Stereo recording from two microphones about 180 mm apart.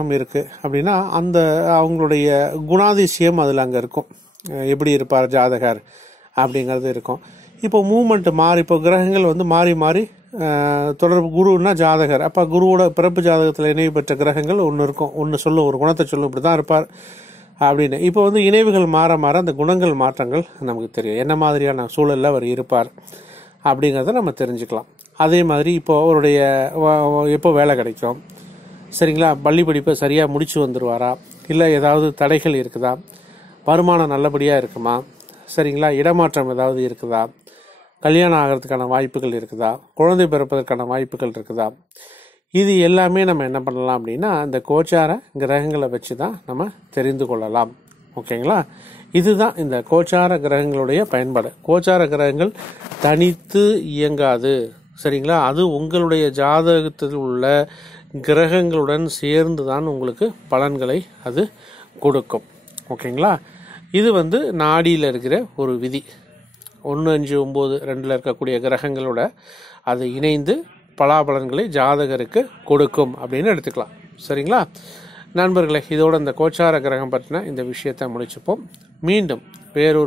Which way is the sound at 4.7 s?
15° right (ahead or behind).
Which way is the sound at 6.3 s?
15° right (ahead or behind).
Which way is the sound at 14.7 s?
40° right (ahead or behind).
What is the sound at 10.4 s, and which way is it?
Speech, 40° right (ahead or behind).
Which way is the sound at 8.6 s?
15° right (ahead or behind).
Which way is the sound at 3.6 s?
40° right (ahead or behind).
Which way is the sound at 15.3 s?
15° right (ahead or behind).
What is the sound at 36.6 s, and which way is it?
Speech, 10° right (ahead or behind).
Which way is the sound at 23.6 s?
10° right (ahead or behind).